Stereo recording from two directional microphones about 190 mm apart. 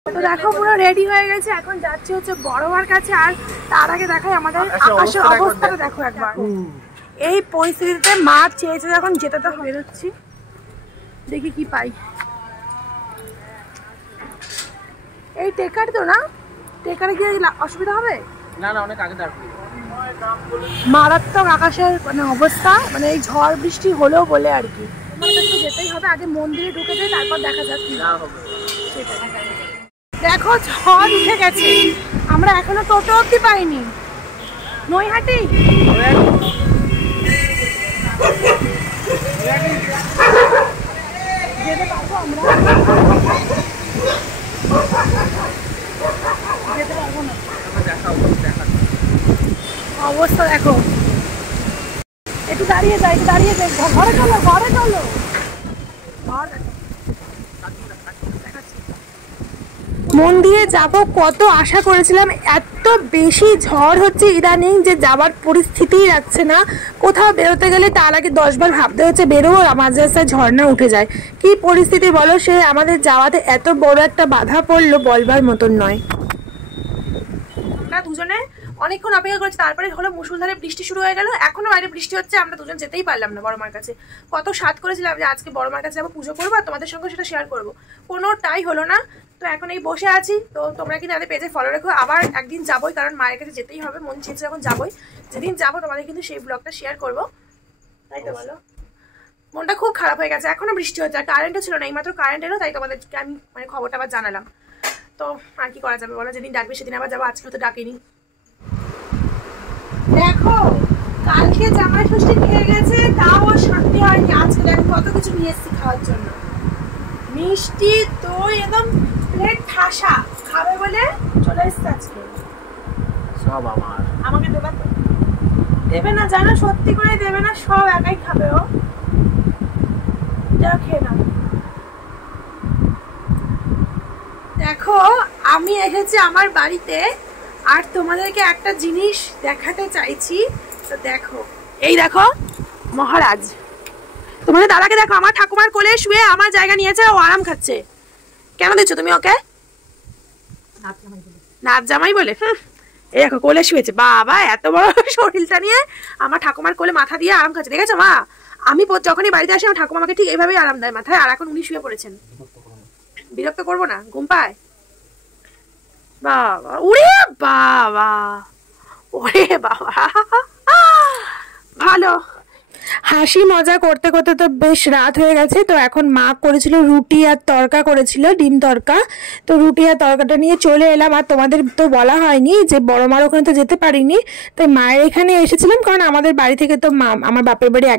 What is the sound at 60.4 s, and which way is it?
Speech, 30° right (ahead or behind).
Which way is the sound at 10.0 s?
5° right (ahead or behind).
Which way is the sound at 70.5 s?
20° right (ahead or behind).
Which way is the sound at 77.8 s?
Centre (ahead or behind).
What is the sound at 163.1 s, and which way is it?
A woman's voice, 5° left (ahead or behind).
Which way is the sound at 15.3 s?
Centre (ahead or behind).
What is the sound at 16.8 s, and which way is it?
A woman's voice, 15° right (ahead or behind).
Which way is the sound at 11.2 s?
10° right (ahead or behind).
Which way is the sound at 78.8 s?
Centre (ahead or behind).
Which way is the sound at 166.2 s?
Centre (ahead or behind).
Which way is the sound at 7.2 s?
5° left (ahead or behind).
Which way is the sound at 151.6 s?
Centre (ahead or behind).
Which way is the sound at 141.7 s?
Centre (ahead or behind).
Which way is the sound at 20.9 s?
Centre (ahead or behind).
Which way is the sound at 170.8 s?
Centre (ahead or behind).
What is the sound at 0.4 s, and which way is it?
A woman's voice, 5° right (ahead or behind).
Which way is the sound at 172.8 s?
55° right (ahead or behind).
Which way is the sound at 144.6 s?
Centre (ahead or behind).